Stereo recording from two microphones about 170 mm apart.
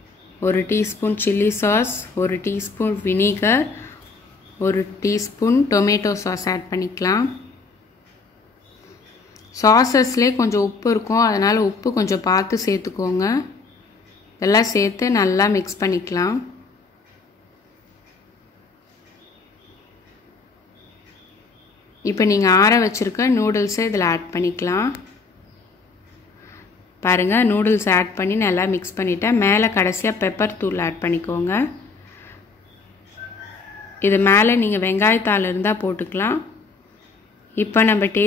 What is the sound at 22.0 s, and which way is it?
A woman's voice, 20° left (ahead or behind).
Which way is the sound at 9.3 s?
20° left (ahead or behind).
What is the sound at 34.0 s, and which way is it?
A woman's voice, 15° left (ahead or behind).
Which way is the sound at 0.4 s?
15° left (ahead or behind).